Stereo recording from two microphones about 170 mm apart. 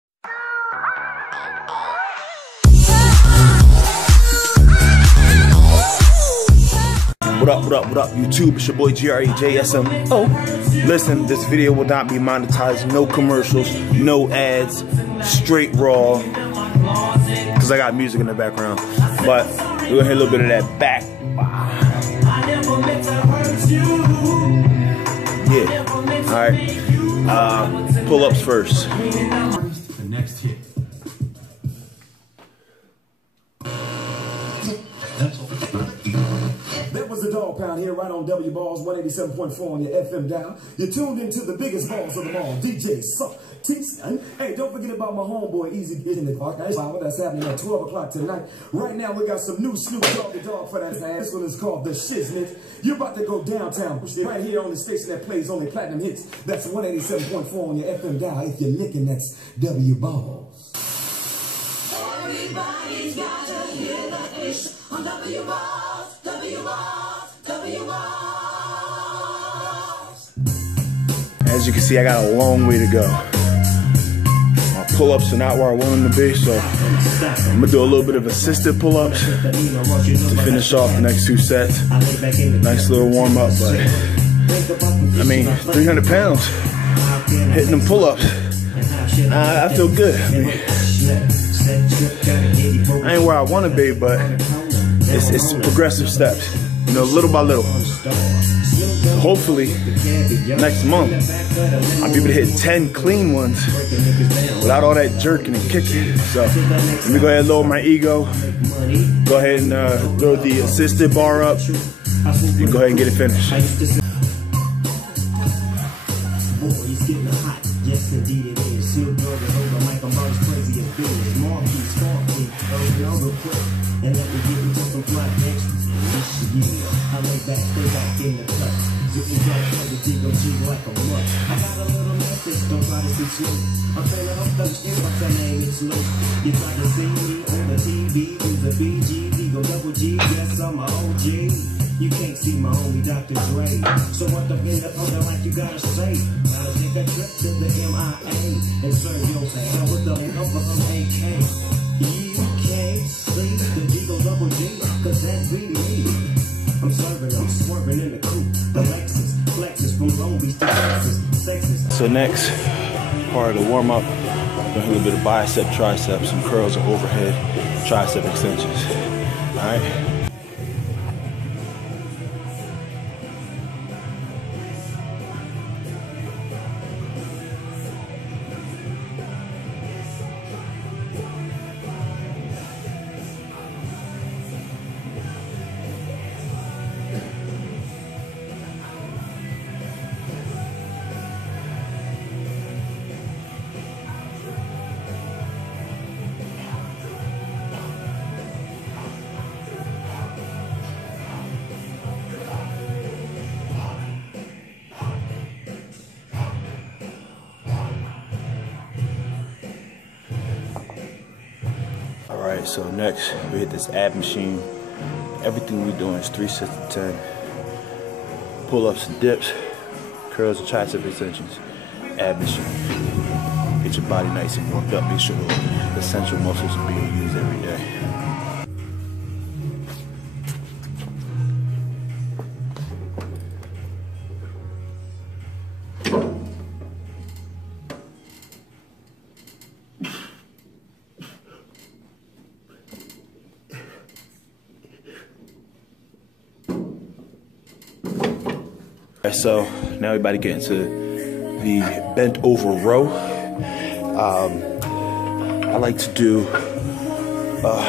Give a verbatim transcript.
What up, what up, what up, YouTube? It's your boy G R E J S M O. Listen, this video will not be monetized. No commercials, no ads, straight raw. Because I got music in the background. But we're going to hear a little bit of that back. Yeah. Alright. Uh, pull-ups first. The next hit. That was the Dog Pound here right on W Balls one eighty-seven point four on your F M dial. You're tuned into the biggest balls of them all, D J Suck T-Son. Hey, don't forget about my homeboy Easy in the clock. That's happening at twelve o'clock tonight. Right now, we got some new Snoop Doggy Dogg for that ass. This one is called The Shiznit. You're about to go downtown, right here on the station that plays only platinum hits. That's one eighty-seven point four on your F M dial. If you're licking, that's W Balls. Everybody's got to hear the fish on W Balls, W Balls, W Balls. As you can see, I got a long way to go. My pull-ups are not where I want them to be, so I'm gonna do a little bit of assisted pull-ups to finish off the next two sets. Nice little warm-up, but I mean, three hundred pounds hitting them pull-ups. Uh, I feel good. I mean, I ain't where I want to be, but it's, it's progressive steps, you know, little by little. Hopefully, next month, I'll be able to hit ten clean ones without all that jerking and kicking. So, let me go ahead and lower my ego. Go ahead and uh, throw the assisted bar up. And go ahead and get it finished. Boys getting hot, yes indeed it is. Snoop Dogg over Michael Myers, crazy and fearless. Marquis, Sparky, oh, real quick, and let me get into some fly next. Yeah, I lay back, stay back in the cut. Zipping back, like a Digo G like a mutt. I got a little message, don't try to see slow. I'm feeling up the shit, but that name is slow. You try to see me on the T V, use a B G, Digo double G, yes I'm a O G. You can't see my homie Doctor Dre. So what the end up on like you gotta say? Gotta take a trip to the M I A and serve your hell with the number of A K. You can't see the Digo double G, cause that be me. I'm serving, I'm swerving in the coupe. The Lexus, Flexus from Long Beach to Texas, Texas. So next part of the warm up, a little bit of bicep, triceps, some curls and overhead tricep extensions. All right. Alright, so next we hit this ab machine. Everything we're doing is three sets of ten. Pull-ups and dips, curls and tricep extensions, ab machine. Get your body nice and warmed up. Make sure the essential muscles are being used every day. So now we're about to get into the bent over row. Um, I like to do uh,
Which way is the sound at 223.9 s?
15° left (ahead or behind).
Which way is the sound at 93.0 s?
10° left (ahead or behind).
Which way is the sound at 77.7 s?
10° left (ahead or behind).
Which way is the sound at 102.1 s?
10° left (ahead or behind).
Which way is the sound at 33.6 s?
30° right (ahead or behind).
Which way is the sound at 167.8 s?
5° left (ahead or behind).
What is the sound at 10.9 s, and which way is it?
Speech, 10° left (ahead or behind).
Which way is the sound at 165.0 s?
5° left (ahead or behind).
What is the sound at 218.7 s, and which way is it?
Speech, 10° left (ahead or behind).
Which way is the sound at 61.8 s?
30° right (ahead or behind).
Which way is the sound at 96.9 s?
5° left (ahead or behind).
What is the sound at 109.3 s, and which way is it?
Music, 10° left (ahead or behind).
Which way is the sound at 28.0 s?
5° left (ahead or behind).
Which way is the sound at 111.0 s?
Centre (ahead or behind).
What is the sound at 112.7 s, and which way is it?
Music, 5° left (ahead or behind).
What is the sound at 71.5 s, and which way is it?
Speech, 5° left (ahead or behind).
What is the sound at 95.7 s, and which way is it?
Music, 15° left (ahead or behind).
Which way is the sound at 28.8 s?
40° right (ahead or behind).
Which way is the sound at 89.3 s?
10° left (ahead or behind).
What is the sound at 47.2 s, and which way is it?
Speech, 30° right (ahead or behind).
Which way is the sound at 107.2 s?
15° left (ahead or behind).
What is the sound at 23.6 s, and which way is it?
Music, 40° right (ahead or behind).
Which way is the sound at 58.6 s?
30° right (ahead or behind).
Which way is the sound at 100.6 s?
5° left (ahead or behind).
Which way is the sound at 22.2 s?
40° right (ahead or behind).